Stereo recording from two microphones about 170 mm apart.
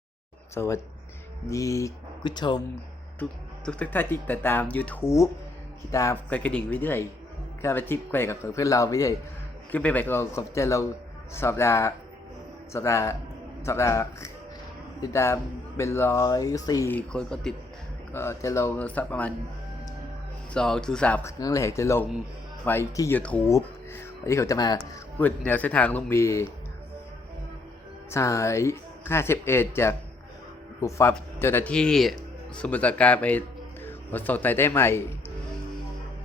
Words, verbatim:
สวัสดีผู้ชมทุกทุกทุกท่านที่ติดตาม YouTube ติดตามกระดิ่งไปเรื่อยข้าไปทิปไปกับเพื่อนเราไปเรื่อยขึ้นไปแบบเราผมจะเราสัปดาห์สัปดาห์สัปดาห์ติดตามเป็นร้อยสี่คนก็ติดก็จะลงสักประมาณสองถึงสามครั้งแรกจะลงไว้ที่ YouTube วันนี้ผมจะมาพูดแนวเส้นทางลงมีสายห้าสิบเอ็ดจากผู้ฟังเจ้าหน้าที่สมุทรปราการไปขนส่งสายได้ใหม่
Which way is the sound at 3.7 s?
10° left (ahead or behind).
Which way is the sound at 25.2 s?
10° left (ahead or behind).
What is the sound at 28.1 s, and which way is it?
A man's voice, 15° left (ahead or behind).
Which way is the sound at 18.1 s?
15° left (ahead or behind).